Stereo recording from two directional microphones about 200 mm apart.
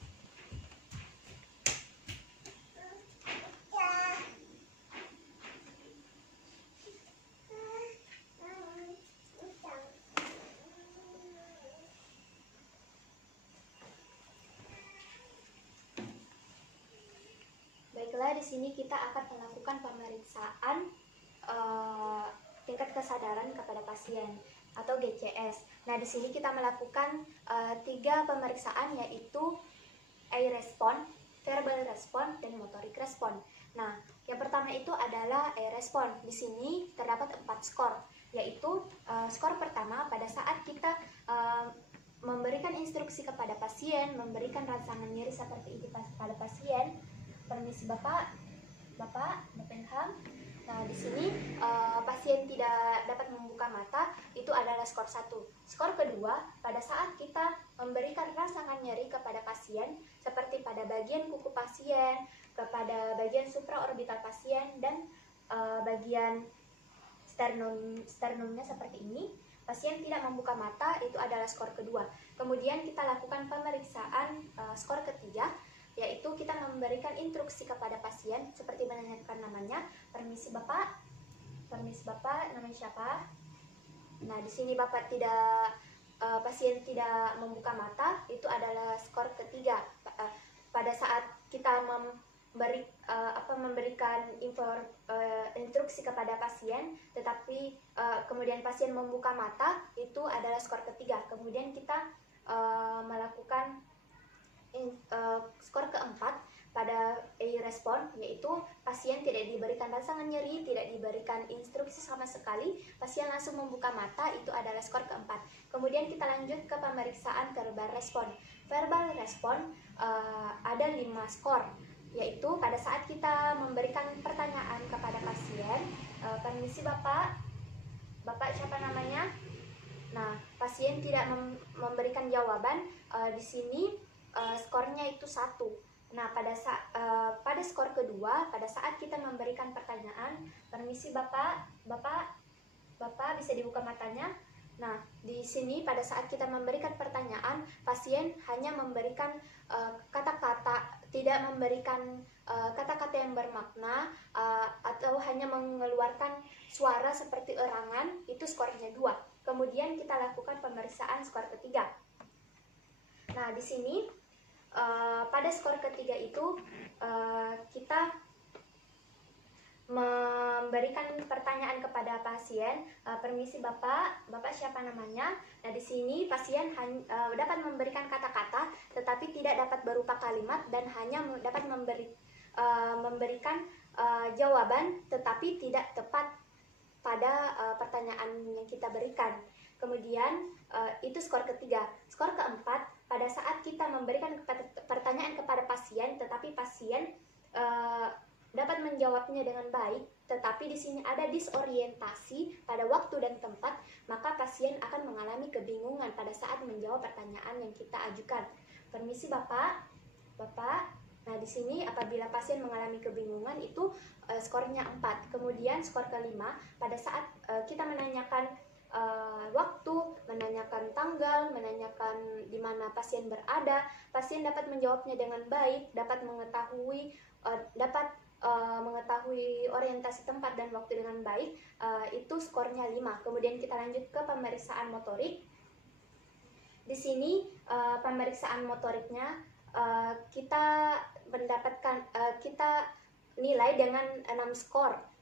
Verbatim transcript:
Baiklah, di sini kita akan melakukan pemeriksaan uh, tingkat kesadaran kepada pasien atau G C S. Nah, di sini kita melakukan uh, tiga pemeriksaan, yaitu eye response, verbal response, dan motorik response. Nah, yang pertama itu adalah eye response. Di sini terdapat empat skor, yaitu uh, skor pertama pada saat kita uh, memberikan instruksi kepada pasien, memberikan rangsangan nyeri seperti ini pada pasien. Permisi Bapak, Bapak, Bapak Ilham. Nah, di sini uh, pasien tidak dapat membuka mata, itu adalah skor satu. Skor kedua, pada saat kita memberikan rangsangan nyeri kepada pasien, seperti pada bagian kuku pasien, kepada bagian supraorbital pasien, dan uh, bagian sternum, sternumnya seperti ini, pasien tidak membuka mata, itu adalah skor kedua. Kemudian kita lakukan pemeriksaan uh, skor ketiga, yaitu kita memberikan instruksi kepada pasien seperti menanyakan namanya. Permisi Bapak, permisi Bapak, namanya siapa? Nah, di sini Bapak tidak, uh, pasien tidak membuka mata, itu adalah skor ketiga. Uh, pada saat kita memberi, uh, apa, memberikan info, uh, instruksi kepada pasien, tetapi uh, kemudian pasien membuka mata, itu adalah skor ketiga. Kemudian kita uh, melakukan In, uh, skor keempat pada eye response, yaitu pasien tidak diberikan rangsangan nyeri, tidak diberikan instruksi sama sekali, pasien langsung membuka mata, itu adalah skor keempat. Kemudian kita lanjut ke pemeriksaan verbal response. Verbal response uh, ada lima skor, yaitu pada saat kita memberikan pertanyaan kepada pasien. uh, permisi Bapak, Bapak siapa namanya? Nah, pasien tidak mem memberikan jawaban, uh, di sini Uh, skornya itu satu. Nah, pada saat uh, pada skor kedua, pada saat kita memberikan pertanyaan, permisi Bapak, Bapak, Bapak bisa dibuka matanya. Nah, di sini pada saat kita memberikan pertanyaan, pasien hanya memberikan kata-kata, uh, tidak memberikan kata-kata uh, yang bermakna, uh, atau hanya mengeluarkan suara seperti erangan, itu skornya dua. Kemudian kita lakukan pemeriksaan skor ketiga. Nah, di sini Uh, pada skor ketiga itu uh, kita memberikan pertanyaan kepada pasien. Uh, permisi Bapak, Bapak siapa namanya? Nah, di sini pasien hanya, uh, dapat memberikan kata-kata, tetapi tidak dapat berupa kalimat dan hanya dapat memberi, uh, memberikan uh, jawaban, tetapi tidak tepat pada uh, pertanyaan yang kita berikan. Kemudian uh, itu skor ketiga. Skor keempat, pada saat kita memberikan pertanyaan kepada pasien, tetapi pasien uh, dapat menjawabnya dengan baik, tetapi di sini ada disorientasi pada waktu dan tempat, maka pasien akan mengalami kebingungan pada saat menjawab pertanyaan yang kita ajukan. Permisi Bapak, Bapak. Nah, di sini apabila pasien mengalami kebingungan itu uh, skornya empat. Kemudian skor kelima, pada saat uh, kita menanyakan Uh, waktu, menanyakan tanggal, menanyakan di mana pasien berada, pasien dapat menjawabnya dengan baik, dapat mengetahui uh, dapat uh, mengetahui orientasi tempat dan waktu dengan baik, uh, itu skornya lima. Kemudian kita lanjut ke pemeriksaan motorik. Di sini uh, pemeriksaan motoriknya uh, kita mendapatkan uh, kita nilai dengan enam skor.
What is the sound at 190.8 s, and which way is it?
A woman's voice, 15° right (ahead or behind).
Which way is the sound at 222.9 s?
20° right (ahead or behind).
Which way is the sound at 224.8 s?
20° right (ahead or behind).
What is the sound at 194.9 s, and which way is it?
A woman's voice, 20° right (ahead or behind).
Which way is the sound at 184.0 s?
15° right (ahead or behind).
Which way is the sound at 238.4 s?
15° right (ahead or behind).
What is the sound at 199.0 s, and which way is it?
A woman's voice, 20° right (ahead or behind).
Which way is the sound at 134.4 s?
15° right (ahead or behind).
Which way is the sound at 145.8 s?
20° right (ahead or behind).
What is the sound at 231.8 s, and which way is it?
Speech, 15° right (ahead or behind).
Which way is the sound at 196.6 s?
Centre (ahead or behind).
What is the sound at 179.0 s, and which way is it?
A woman's voice, 15° right (ahead or behind).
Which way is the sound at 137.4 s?
15° right (ahead or behind).